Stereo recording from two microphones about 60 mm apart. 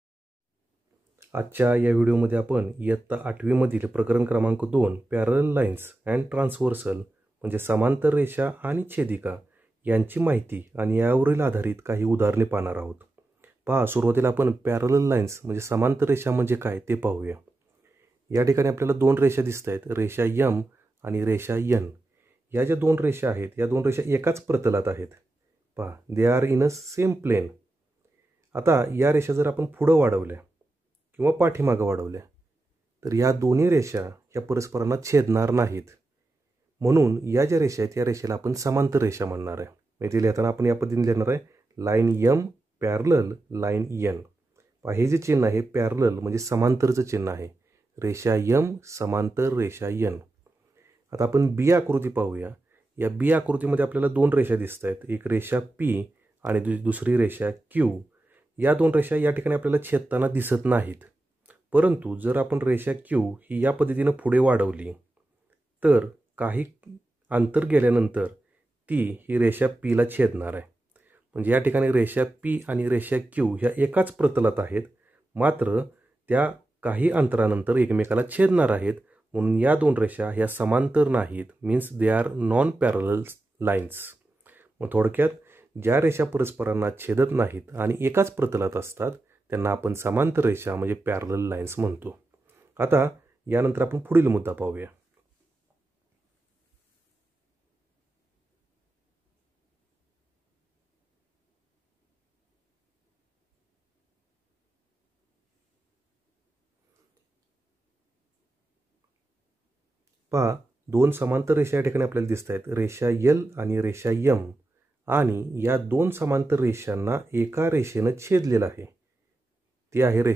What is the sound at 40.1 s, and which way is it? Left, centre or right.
Speech, right.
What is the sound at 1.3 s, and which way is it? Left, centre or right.
Speech, right.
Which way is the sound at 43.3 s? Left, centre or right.
Right.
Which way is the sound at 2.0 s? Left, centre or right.
Right.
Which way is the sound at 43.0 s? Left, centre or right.
Right.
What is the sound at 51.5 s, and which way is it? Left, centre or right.
Speech, right.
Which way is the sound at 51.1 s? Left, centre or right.
Right.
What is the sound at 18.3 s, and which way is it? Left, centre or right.
Speech, right.